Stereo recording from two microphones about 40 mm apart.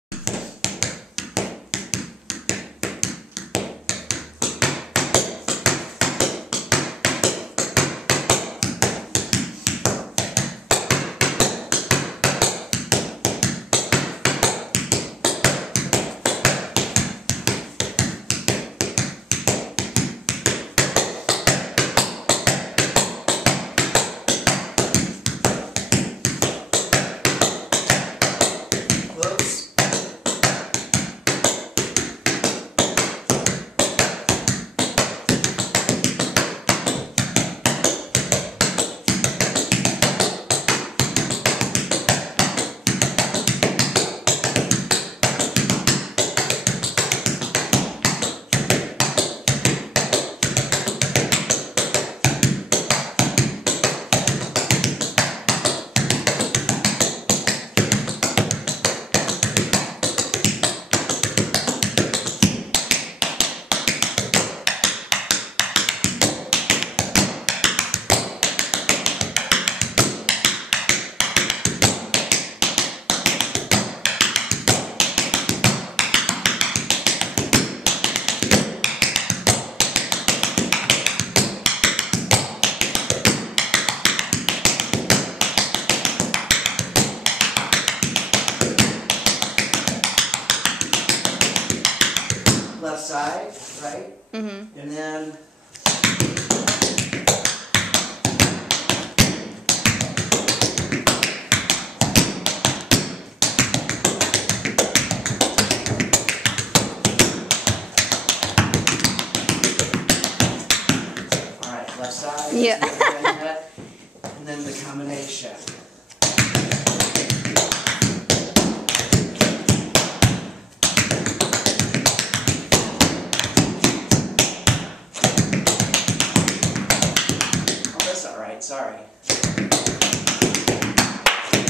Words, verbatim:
Left side, right? Mm-hmm. And then all right, left side. Yeah. And then the combination. Sorry.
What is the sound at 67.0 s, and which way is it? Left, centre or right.
Tap, centre.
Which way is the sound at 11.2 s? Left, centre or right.
Centre.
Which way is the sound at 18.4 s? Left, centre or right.
Centre.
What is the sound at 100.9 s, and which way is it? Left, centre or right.
Tap, centre.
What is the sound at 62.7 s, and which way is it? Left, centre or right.
Tap, centre.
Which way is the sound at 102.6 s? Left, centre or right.
Centre.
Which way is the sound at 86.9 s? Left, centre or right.
Centre.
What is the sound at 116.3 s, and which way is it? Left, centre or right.
Tap, centre.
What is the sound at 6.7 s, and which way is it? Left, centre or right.
Hammer, centre.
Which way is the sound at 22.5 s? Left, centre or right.
Centre.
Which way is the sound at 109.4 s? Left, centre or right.
Centre.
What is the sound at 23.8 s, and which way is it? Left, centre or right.
Tap, centre.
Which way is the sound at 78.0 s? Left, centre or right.
Centre.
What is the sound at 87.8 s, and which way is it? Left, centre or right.
Tap, centre.